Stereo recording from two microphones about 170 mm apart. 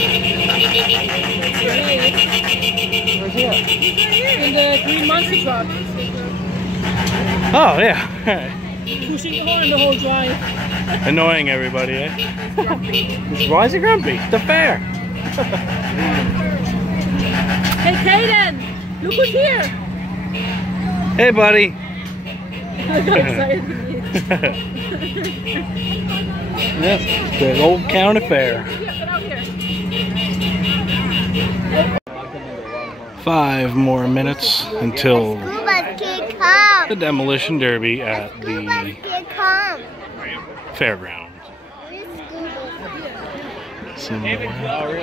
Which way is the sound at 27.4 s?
Centre (ahead or behind).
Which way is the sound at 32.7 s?
Centre (ahead or behind).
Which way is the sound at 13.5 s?
20° right (ahead or behind).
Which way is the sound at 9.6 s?
45° right (ahead or behind).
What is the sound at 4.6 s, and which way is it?
Speech, 35° right (ahead or behind).